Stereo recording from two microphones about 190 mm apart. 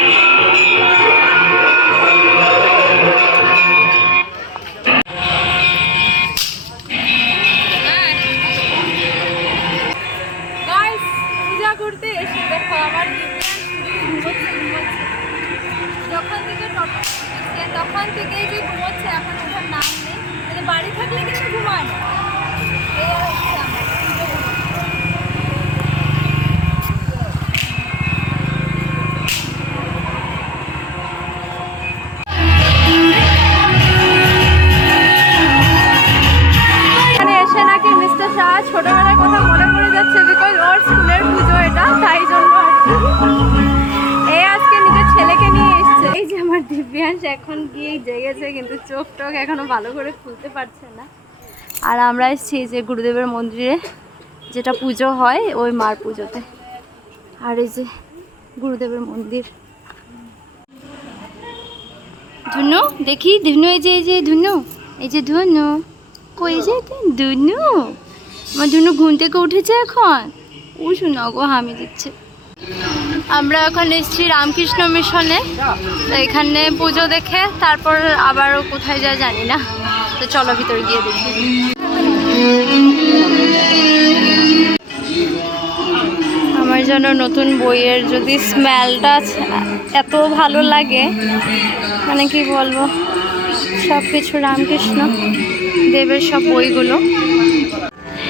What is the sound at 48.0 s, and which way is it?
A woman's voice, 10° right (ahead or behind).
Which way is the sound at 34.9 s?
55° right (ahead or behind).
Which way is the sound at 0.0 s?
35° right (ahead or behind).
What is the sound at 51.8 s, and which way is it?
Speech, 10° left (ahead or behind).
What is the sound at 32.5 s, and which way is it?
Music, 35° right (ahead or behind).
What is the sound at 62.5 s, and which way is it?
A woman's voice, 30° right (ahead or behind).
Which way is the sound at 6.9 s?
40° right (ahead or behind).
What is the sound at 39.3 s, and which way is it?
Music, 10° right (ahead or behind).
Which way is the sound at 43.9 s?
10° right (ahead or behind).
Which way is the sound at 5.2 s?
25° right (ahead or behind).